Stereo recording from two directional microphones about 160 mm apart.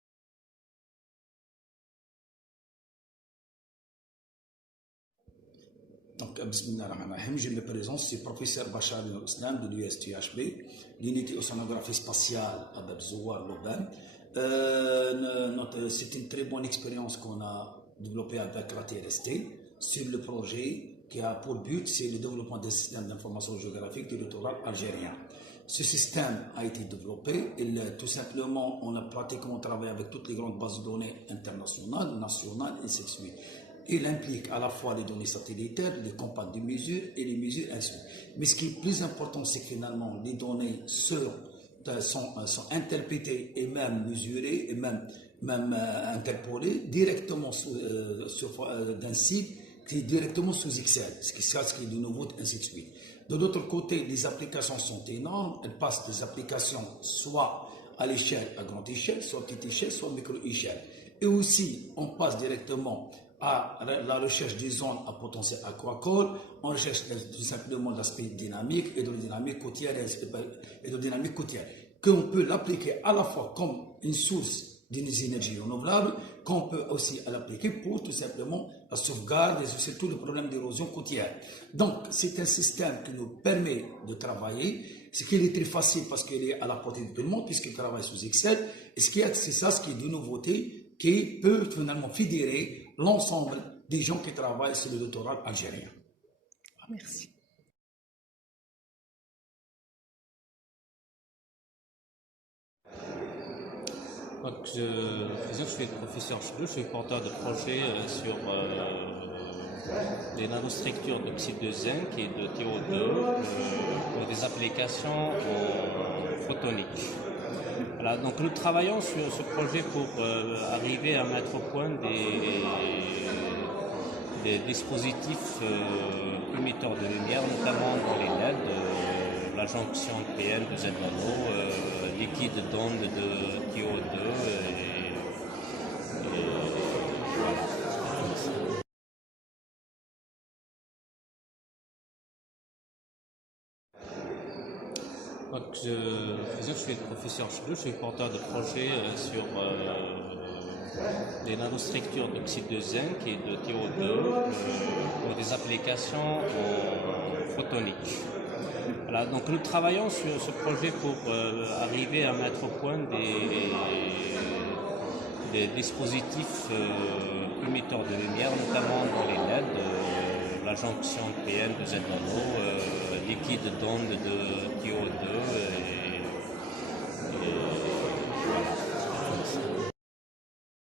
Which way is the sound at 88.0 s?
25° left (ahead or behind).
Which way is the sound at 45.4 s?
25° left (ahead or behind).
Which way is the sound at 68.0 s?
25° left (ahead or behind).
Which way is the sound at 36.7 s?
25° left (ahead or behind).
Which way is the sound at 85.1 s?
25° left (ahead or behind).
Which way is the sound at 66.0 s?
25° left (ahead or behind).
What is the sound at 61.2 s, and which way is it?
Speech, 30° left (ahead or behind).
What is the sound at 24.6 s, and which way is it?
Speech, 30° left (ahead or behind).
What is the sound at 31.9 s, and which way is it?
Speech, 25° left (ahead or behind).